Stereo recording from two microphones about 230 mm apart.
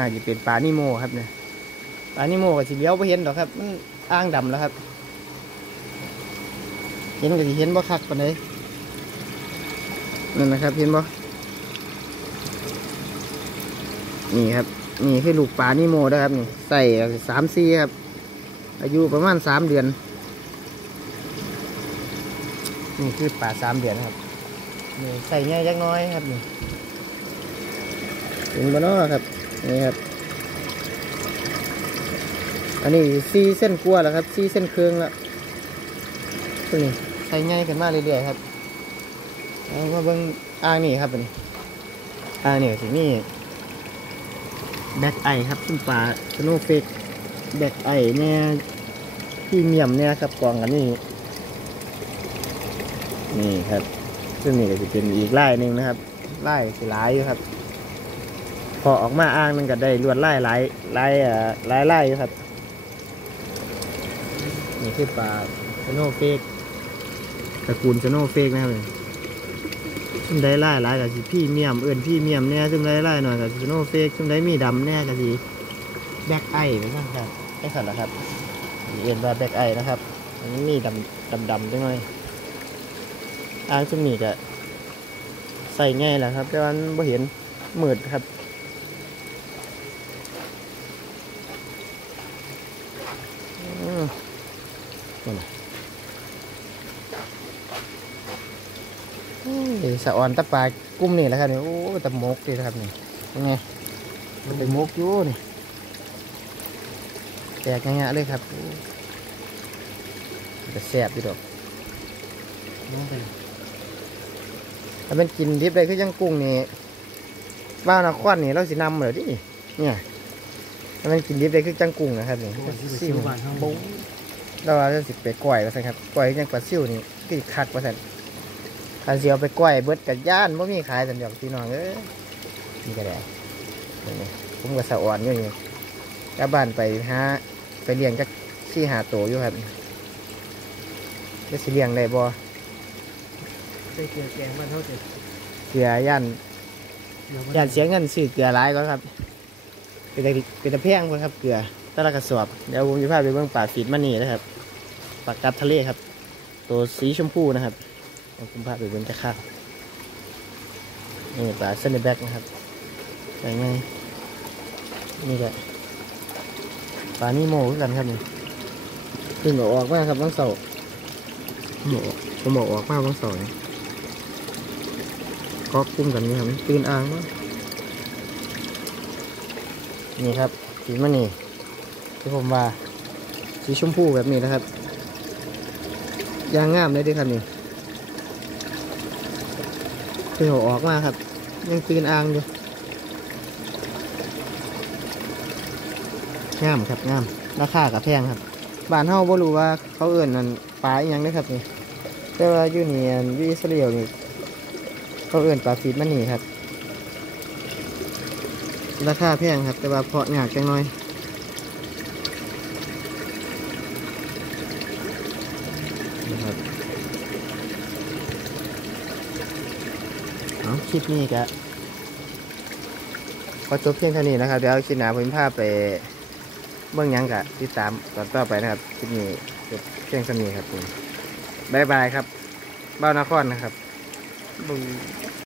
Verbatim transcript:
อาจจะเป็นปลานิโมครับเนี่ยปลานิโมก็สิเลี้ยวไปเห็นหรอกครับมันอ้างดำแล้วครับเห็นก็สิเห็นบ่คักปานใดนั่นนะครับเห็นบ่นี่ครับนี่คือลูกปลานิโมนะครับนี่ใส่สามสี่ครับอายุประมาณสามเดือนนี่คือปลาสามเดือนครับนี่ใส่ง่ายจักน้อยครับนี่เห็นบ่เนาะครับนี่ครับอันนี้สี่เส้นกลัวแล้วครับสี่เส้นเครื่องแล้วตัวนี้ใส่ง่ายขึ้นมาเรื่อยๆครับเอามาเบิ่งอ่างนี่ครับอันนี้อ่างนี่สินี่แบกไอครับเป็นปลาสโนว์เฟกแบกไอเนี่ยที่เมียมเนี่ยครับกองกันนี่นี่ครับซึ่งนี่ก็จะเป็นอีกไล่หนึ่งนะครับไล่สีลายอยู่ครับพอออกมาอ่างนึงก็ได้ลวดไล่ไล่ไล่อ่าไล่ไล่อยู่ครับนี่คือปลาสโนว์เฟกตระกูลสโนว์เฟกนะครับซึ่งได้ไล่ไล่กับสีพี่เมียมเอื่นพี่เมียมเนี่ยซึ่งได้ไล่หน่อยกับสโนว์เฟกซึ่งได้มีดำเนี่ยกับสีแบกไอนะครับได้สัตว์ละครับเอ็นว่าแบกไอนะครับอันนี้มีดำดำดำด้วยอ่างซึ่งนี่ก็ใส่ง่ายแหละครับแต่ว่าไม่เห็นมืดครับสะออนตะปลากุ้มนี่แหละครับนี่โอ้ตะมกดีนะครับนี่ยังไงมันเป็นมกอยู่นี่แตกง่ายๆเลยครับจะแสบดีดอกถ้าเป็นกินดิบได้คือยังกุ้งนี่บ้านนครนี่เราสินำเหรอดิเนี่ยถ้าเป็นกินดิบได้คือจังกุ้งนะครับนี่ซิ่วบุ้งเราจะสิไปก่อยมาสั่นครับก่อยยังปลาซิ่วนี่คือคัดมาสั่นถ้าเสียวไปก่อยเบิดกับย่านไม่มีขายสัญญาพี่น้องเอ้ยนี่ก็ได้นี่ผมก็สะอ่อนอยู่นี่กลับบ้านไปหาไปเลี้ยงจักซี่หาโตอยู่ครับจะสิเลี้ยงได้บ่ใส่เกลือแกงบ้านเท่าเดิมเกลือย่านย่านเสียเงินซื้อเกลือหลายก็ครับเป็นตะเป็นตะแพงครับเกลือตะละกระสอบเดี๋ยวผมจะพาไปเบิ่งปลาฟีดมันนี่นะครับปลากัดทะเลครับตัวสีชมพูนะครับผมพาไปเบิ่งจะคักนี่ปลาเซนเดอร์แบ็กนะครับใส่ไงนี่แหละปลานิโมกันครับนี่ขึ้นออกมากครับบางเสาหมอกผมบอกออกมากบางเสาเนี่ยก็คุ้มกันนี่ครับตื่นอ่างมั้งนี่ครับสีมันนี่ที่ผมว่าสีชมพูแบบนี้นะครับยางงามเลยดิครับนี่ตื่นออกมาครับยังตื่นอ่างอยู่งามครับงามราคากับแพงครับบ้านเฮาบ่รู้ว่าเขาเอื่นนั่นปลาอย่างนี้ครับนี่แต่ว่าอยู่นี่วิสเรียวนี่เขาเอื่นปลาฟีดมันนี่ครับราคาแพงครับแต่ว่าเพาะหยากจังน้อยนะครับเอาคลิปนี้ก็พอจบเพียงเท่านี้นะครับเดี๋ยวคลิปหน้าผมพาไปเบื้องยังกะติดตามตอนต่อไปนะครับคลิปนี้จบเพียงเท่านี้ครับผมบ๊ายบายครับบ้านนครนะครับ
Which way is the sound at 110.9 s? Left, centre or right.
Centre.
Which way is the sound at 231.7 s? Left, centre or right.
Centre.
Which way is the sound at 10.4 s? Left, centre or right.
Centre.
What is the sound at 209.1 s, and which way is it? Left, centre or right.
Speech, centre.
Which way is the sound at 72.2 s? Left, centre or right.
Centre.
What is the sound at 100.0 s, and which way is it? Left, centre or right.
Speech, centre.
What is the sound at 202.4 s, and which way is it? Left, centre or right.
Speech, centre.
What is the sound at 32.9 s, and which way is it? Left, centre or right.
Speech, centre.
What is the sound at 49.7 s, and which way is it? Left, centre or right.
Speech, centre.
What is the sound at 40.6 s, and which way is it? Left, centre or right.
Speech, right.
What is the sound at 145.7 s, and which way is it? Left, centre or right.
Speech, centre.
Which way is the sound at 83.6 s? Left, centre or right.
Right.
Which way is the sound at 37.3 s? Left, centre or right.
Centre.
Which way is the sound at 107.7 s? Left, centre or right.
Centre.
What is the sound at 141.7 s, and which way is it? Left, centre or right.
Speech, centre.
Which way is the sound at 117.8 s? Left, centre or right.
Centre.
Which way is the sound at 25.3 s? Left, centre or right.
Right.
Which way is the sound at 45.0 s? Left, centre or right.
Centre.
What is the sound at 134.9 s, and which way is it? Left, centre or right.
Speech, centre.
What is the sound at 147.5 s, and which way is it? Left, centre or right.
Speech, right.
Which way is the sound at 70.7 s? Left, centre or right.
Centre.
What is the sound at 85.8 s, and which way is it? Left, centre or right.
Speech, right.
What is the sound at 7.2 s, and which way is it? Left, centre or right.
Speech, right.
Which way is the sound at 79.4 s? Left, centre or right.
Centre.